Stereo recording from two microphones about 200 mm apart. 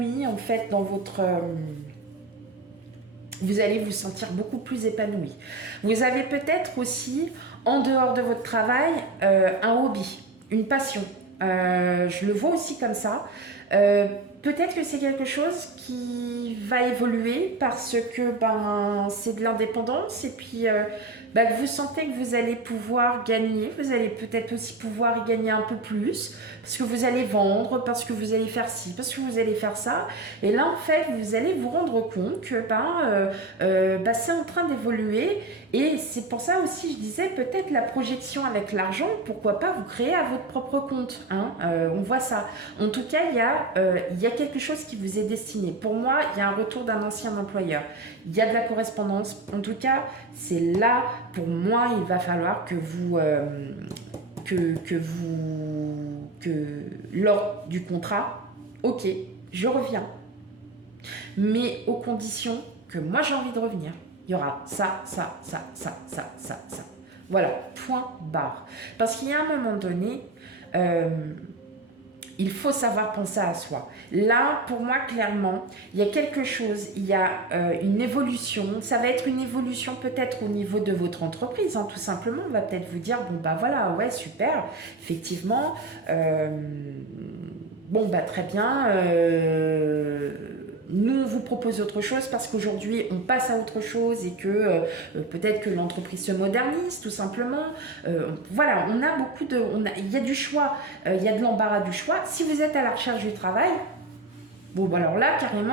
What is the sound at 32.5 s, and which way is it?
A woman's voice, 55° right (ahead or behind).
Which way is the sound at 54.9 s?
50° right (ahead or behind).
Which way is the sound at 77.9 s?
55° right (ahead or behind).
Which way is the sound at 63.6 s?
55° right (ahead or behind).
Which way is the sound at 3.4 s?
50° right (ahead or behind).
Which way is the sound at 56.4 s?
50° right (ahead or behind).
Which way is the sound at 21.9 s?
55° right (ahead or behind).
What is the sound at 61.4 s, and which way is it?
Speech, 60° right (ahead or behind).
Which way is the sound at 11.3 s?
55° right (ahead or behind).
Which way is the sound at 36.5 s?
55° right (ahead or behind).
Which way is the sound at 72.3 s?
55° right (ahead or behind).